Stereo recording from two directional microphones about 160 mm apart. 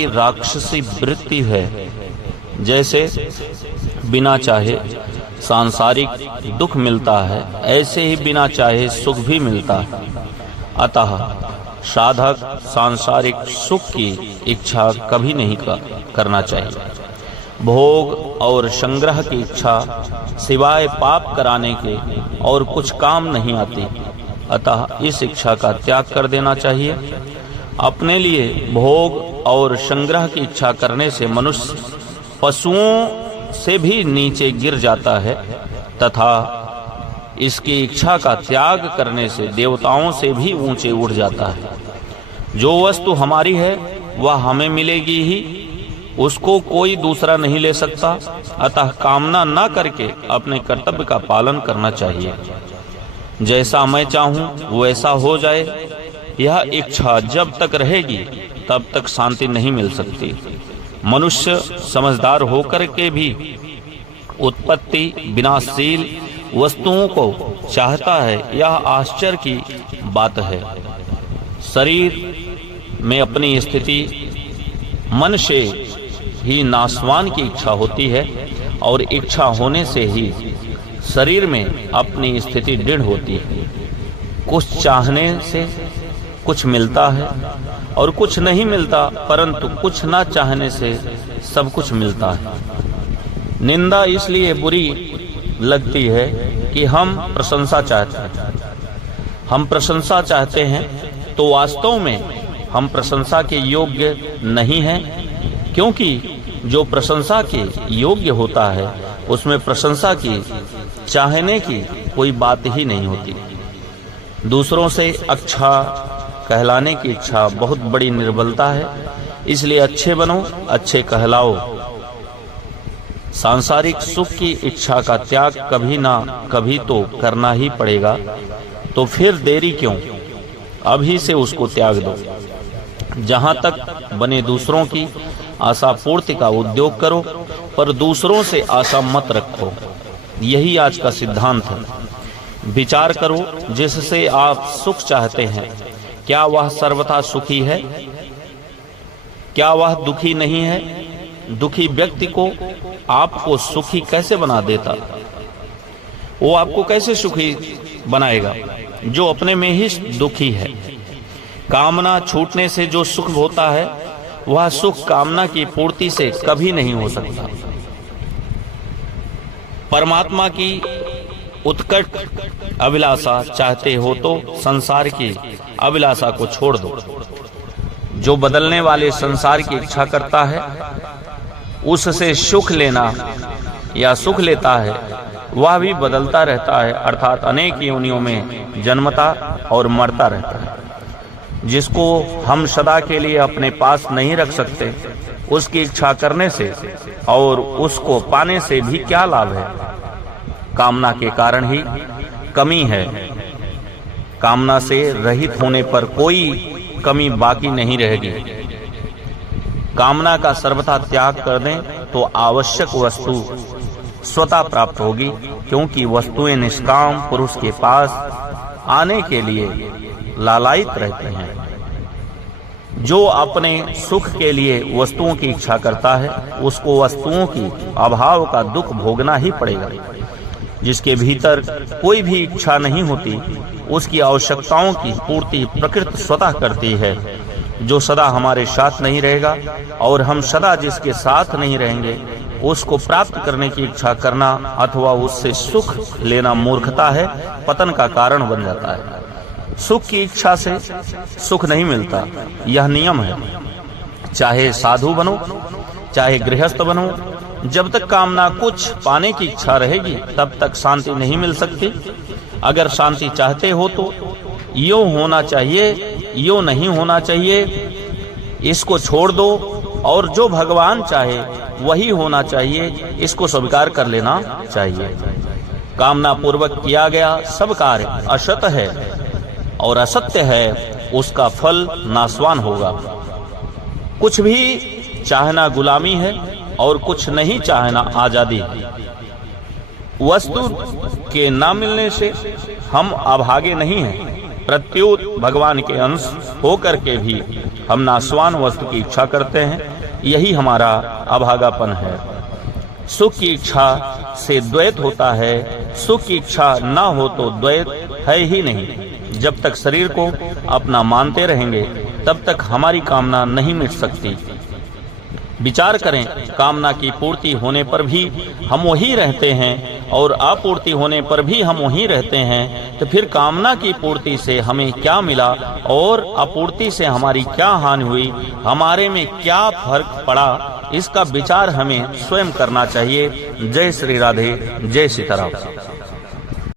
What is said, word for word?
राक्षसी वृत्ति है, जैसे बिना चाहे सांसारिक दुख मिलता है, ऐसे ही बिना चाहे सुख भी मिलता है। अतः साधक सांसारिक सुख की इच्छा कभी नहीं करना चाहिए। भोग और संग्रह की इच्छा सिवाय पाप कराने के और कुछ काम नहीं आती। अतः इस इच्छा का त्याग कर देना चाहिए। अपने लिए भोग और संग्रह की इच्छा करने से मनुष्य पशुओं से भी नीचे गिर जाता है, तथा इसकी इच्छा का त्याग करने से देवताओं से भी ऊंचे उठ जाता है। जो वस्तु हमारी है वह हमें मिलेगी ही, उसको कोई दूसरा नहीं ले सकता। अतः कामना न करके अपने कर्तव्य का पालन करना चाहिए। जैसा मैं चाहूं वैसा हो जाए, यह इच्छा जब तक रहेगी तब तक शांति नहीं मिल सकती। मनुष्य समझदार होकर के भी उत्पत्ति विनाशशील वस्तुओं को चाहता है, यह आश्चर्य की बात है। शरीर में अपनी स्थिति मन से ही नाशवान की इच्छा होती है, और इच्छा होने से ही शरीर में अपनी स्थिति दृढ़ होती है। कुछ चाहने से कुछ मिलता है और कुछ नहीं मिलता, परंतु कुछ न चाहने से सब कुछ मिलता है। निंदा इसलिए बुरी लगती है कि हम प्रशंसा चाहते हैं। हम प्रशंसा चाहते हैं तो वास्तव में हम प्रशंसा के योग्य नहीं हैं, क्योंकि जो प्रशंसा के योग्य होता है उसमें प्रशंसा की चाहने की कोई बात ही नहीं होती। दूसरों से अच्छा कहलाने की इच्छा बहुत बड़ी निर्बलता है, इसलिए अच्छे बनो, अच्छे कहलाओ। सांसारिक सुख की इच्छा का त्याग कभी ना कभी तो करना ही पड़ेगा, तो फिर देरी क्यों, अभी से उसको त्याग दो। जहाँ तक बने दूसरों की आशा पूर्ति का उद्योग करो, पर दूसरों से आशा मत रखो। यही आज का सिद्धांत है। विचार करो, जिससे आप सुख चाहते हैं क्या वह सर्वथा सुखी है? क्या वह दुखी नहीं है? दुखी व्यक्ति को आपको सुखी कैसे बना देता? वो आपको कैसे सुखी बनाएगा जो अपने में ही दुखी है? कामना छूटने से जो सुख होता है वह सुख कामना की पूर्ति से कभी नहीं हो सकता। परमात्मा की उत्कट अभिलाषा चाहते हो तो संसार की अभिलाषा को छोड़ दो। जो बदलने वाले संसार की इच्छा करता है उससे सुख लेना या सुख लेता है वह भी बदलता रहता है, अर्थात अनेक योनियों में जन्मता और मरता रहता है। जिसको हम सदा के लिए अपने पास नहीं रख सकते उसकी इच्छा करने से और उसको पाने से भी क्या लाभ है। कामना के कारण ही कमी है। कामना से रहित होने पर कोई कमी बाकी नहीं रहेगी। कामना का सर्वथा त्याग कर दें तो आवश्यक वस्तु स्वतः प्राप्त होगी, क्योंकि वस्तुएं निष्काम पुरुष के पास आने के लिए लालायित रहते हैं। जो अपने सुख के लिए वस्तुओं की इच्छा करता है उसको वस्तुओं की अभाव का दुख भोगना ही पड़ेगा। जिसके भीतर कोई भी इच्छा नहीं होती उसकी आवश्यकताओं की पूर्ति प्रकृति स्वतः करती है। जो सदा हमारे साथ नहीं रहेगा और हम सदा जिसके साथ नहीं रहेंगे उसको प्राप्त करने की इच्छा करना अथवा उससे सुख लेना मूर्खता है, पतन का कारण बन जाता है। सुख की इच्छा से सुख नहीं मिलता, यह नियम है। चाहे साधु बनो चाहे गृहस्थ बनो, जब तक कामना कुछ पाने की इच्छा रहेगी तब तक शांति नहीं मिल सकती। अगर शांति चाहते हो तो यो होना चाहिए, यो नहीं होना चाहिए, इसको छोड़ दो और जो भगवान चाहे वही होना चाहिए, इसको स्वीकार कर लेना चाहिए। कामना पूर्वक किया गया सब कार्य असत है और असत्य है, उसका फल नाशवान होगा। कुछ भी चाहना गुलामी है और कुछ नहीं चाहना आजादी है। वस्तु के न मिलने से हम अभागे नहीं हैं, प्रत्युत भगवान के अंश होकर के भी हम नाशवान वस्तु की इच्छा करते हैं। यही हमारा अभागापन है। सुख की इच्छा से द्वैत होता है, सुख की इच्छा न हो तो द्वैत है ही नहीं। जब तक शरीर को अपना मानते रहेंगे तब तक हमारी कामना नहीं मिट सकती। विचार करें, कामना की पूर्ति होने पर भी हम वही रहते हैं और अपूर्ति होने पर भी हम वही रहते हैं, तो फिर कामना की पूर्ति से हमें क्या मिला और अपूर्ति से हमारी क्या हानि हुई, हमारे में क्या फर्क पड़ा, इसका विचार हमें स्वयं करना चाहिए। जय श्री राधे, जय सीताराम।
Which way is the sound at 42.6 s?
30° right (ahead or behind).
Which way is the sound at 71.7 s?
35° right (ahead or behind).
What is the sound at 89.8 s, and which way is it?
A man's voice, 25° right (ahead or behind).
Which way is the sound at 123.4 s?
35° right (ahead or behind).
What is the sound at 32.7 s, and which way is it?
A man's voice, 10° right (ahead or behind).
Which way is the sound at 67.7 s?
45° right (ahead or behind).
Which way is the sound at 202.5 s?
15° right (ahead or behind).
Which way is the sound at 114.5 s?
35° right (ahead or behind).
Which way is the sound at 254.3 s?
25° right (ahead or behind).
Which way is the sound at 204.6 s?
15° right (ahead or behind).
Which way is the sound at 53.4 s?
35° right (ahead or behind).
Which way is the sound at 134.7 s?
30° right (ahead or behind).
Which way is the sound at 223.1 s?
20° right (ahead or behind).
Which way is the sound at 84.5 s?
25° right (ahead or behind).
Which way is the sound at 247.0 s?
25° right (ahead or behind).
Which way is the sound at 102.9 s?
25° right (ahead or behind).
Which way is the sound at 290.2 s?
25° right (ahead or behind).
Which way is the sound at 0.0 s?
30° right (ahead or behind).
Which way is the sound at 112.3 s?
25° right (ahead or behind).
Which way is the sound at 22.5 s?
30° right (ahead or behind).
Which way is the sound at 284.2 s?
20° right (ahead or behind).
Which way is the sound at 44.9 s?
40° right (ahead or behind).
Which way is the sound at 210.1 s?
20° right (ahead or behind).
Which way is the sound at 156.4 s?
45° right (ahead or behind).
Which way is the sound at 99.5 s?
30° right (ahead or behind).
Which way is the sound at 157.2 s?
35° right (ahead or behind).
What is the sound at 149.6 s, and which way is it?
Speech, 40° right (ahead or behind).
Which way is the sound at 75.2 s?
30° right (ahead or behind).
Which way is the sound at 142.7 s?
40° right (ahead or behind).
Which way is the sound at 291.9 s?
20° right (ahead or behind).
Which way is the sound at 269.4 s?
20° right (ahead or behind).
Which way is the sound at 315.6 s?
30° right (ahead or behind).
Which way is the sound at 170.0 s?
45° right (ahead or behind).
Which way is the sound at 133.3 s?
35° right (ahead or behind).